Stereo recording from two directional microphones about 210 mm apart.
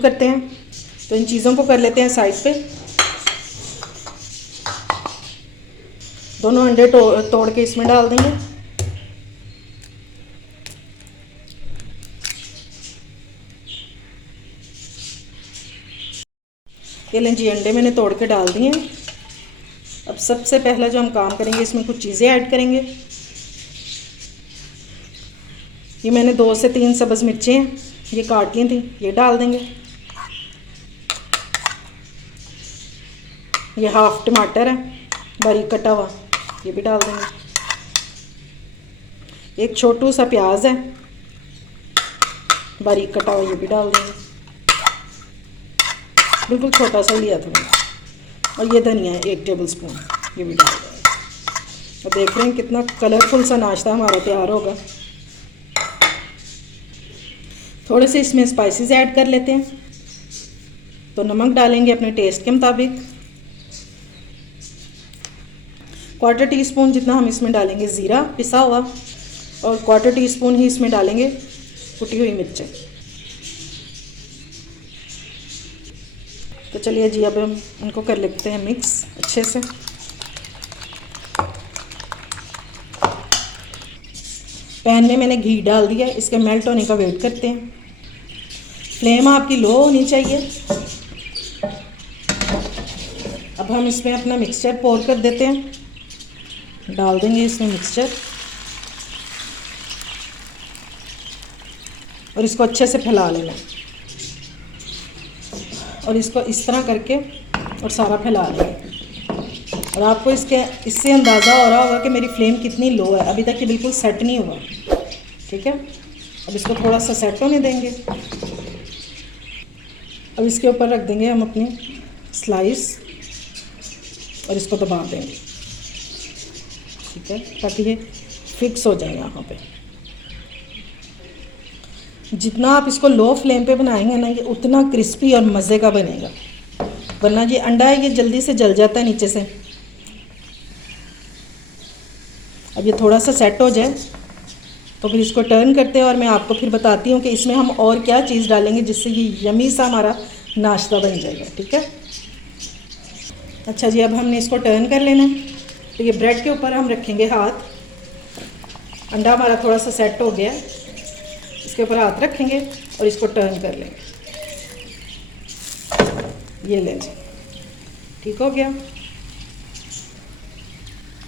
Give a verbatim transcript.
करते हैं। तो इन चीज़ों को कर लेते हैं साइड पे। दोनों अंडे तो, तोड़ के इसमें डाल देंगे। ये लें जी, अंडे मैंने तोड़ के डाल दिए हैं। अब सबसे पहला जो हम काम करेंगे, इसमें कुछ चीज़ें ऐड करेंगे। ये मैंने दो से तीन सब्ज़ मिर्चें हैं, ये काट ली थी, ये डाल देंगे। ये हाफ टमाटर है बारीक कटा हुआ, ये भी डाल देंगे। एक छोटू सा प्याज है बारीक कटा हुआ, ये भी डाल देंगे। बिल्कुल छोटा सा लिया था मैंने। और ये धनिया है एक टेबल स्पून, ये भी डाल देंगे। और देख रहे हैं कितना कलरफुल सा नाश्ता हमारा तैयार होगा। थोड़े से इसमें स्पाइसेस ऐड कर लेते हैं। तो नमक डालेंगे अपने टेस्ट के मुताबिक। क्वार्टर टी स्पून जितना हम इसमें डालेंगे ज़ीरा पिसा हुआ, और क्वार्टर टी स्पून ही इसमें डालेंगे कुटी हुई मिर्चें। तो चलिए जी, अब हम इनको कर लेते हैं मिक्स अच्छे से। पैन में मैंने घी डाल दिया, इसके मेल्ट होने का वेट करते हैं। फ्लेम आपकी लो होनी चाहिए। अब हम इसमें अपना मिक्सचर पोर कर देते हैं, डाल देंगे इसमें मिक्सचर, और इसको अच्छे से फैला लेना। और इसको इस तरह करके और सारा फैला लेंगे। और आपको इसके इससे अंदाज़ा हो रहा होगा कि मेरी फ्लेम कितनी लो है, अभी तक ये बिल्कुल सेट नहीं हुआ। ठीक है, अब इसको थोड़ा सा सेट होने देंगे। अब इसके ऊपर रख देंगे हम अपनी स्लाइस और इसको दबा देंगे। ठीक है, ताकि ये फिक्स हो जाए यहाँ पे। जितना आप इसको लो फ्लेम पे बनाएंगे ना, ये उतना क्रिस्पी और मज़े का बनेगा। वरना ये अंडा है, ये जल्दी से जल जाता है नीचे से। अब ये थोड़ा सा सेट हो जाए तो फिर इसको टर्न करते हैं, और मैं आपको फिर बताती हूँ कि इसमें हम और क्या चीज़ डालेंगे जिससे ये यमी सा हमारा नाश्ता बन जाएगा। ठीक है, अच्छा जी, अब हमने इसको टर्न कर लेना है। तो ये ब्रेड के ऊपर हम रखेंगे हाथ। अंडा हमारा थोड़ा सा सेट हो गया, इसके ऊपर हाथ रखेंगे और इसको टर्न कर लेंगे। ये लें जी, ठीक हो गया।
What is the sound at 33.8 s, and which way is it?
A woman's voice, 35° left (ahead or behind).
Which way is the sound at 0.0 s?
30° left (ahead or behind).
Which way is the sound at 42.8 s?
35° left (ahead or behind).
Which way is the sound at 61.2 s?
40° left (ahead or behind).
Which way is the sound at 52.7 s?
35° left (ahead or behind).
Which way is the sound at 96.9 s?
35° left (ahead or behind).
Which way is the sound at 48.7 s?
35° left (ahead or behind).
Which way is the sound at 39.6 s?
30° left (ahead or behind).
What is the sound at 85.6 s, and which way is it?
Speech, 30° left (ahead or behind).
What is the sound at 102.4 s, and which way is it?
Speech, 30° left (ahead or behind).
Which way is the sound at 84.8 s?
30° left (ahead or behind).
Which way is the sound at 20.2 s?
35° left (ahead or behind).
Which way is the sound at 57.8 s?
40° left (ahead or behind).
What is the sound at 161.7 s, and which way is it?
Speech, 35° left (ahead or behind).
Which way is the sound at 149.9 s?
30° left (ahead or behind).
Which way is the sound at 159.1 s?
35° left (ahead or behind).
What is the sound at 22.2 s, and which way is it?
A woman's voice, 35° left (ahead or behind).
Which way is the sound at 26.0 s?
35° left (ahead or behind).